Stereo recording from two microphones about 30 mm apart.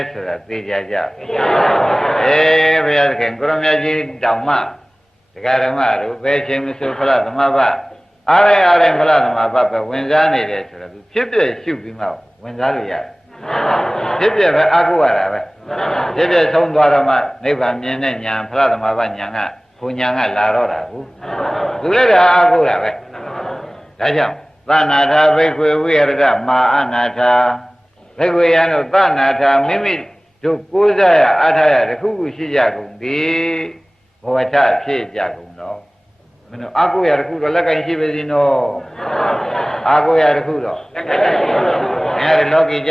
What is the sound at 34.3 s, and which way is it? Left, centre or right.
A man's voice, centre.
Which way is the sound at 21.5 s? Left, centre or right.
Centre.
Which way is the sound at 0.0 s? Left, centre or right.
Centre.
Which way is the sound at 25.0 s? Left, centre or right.
Centre.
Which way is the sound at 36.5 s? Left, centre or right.
Centre.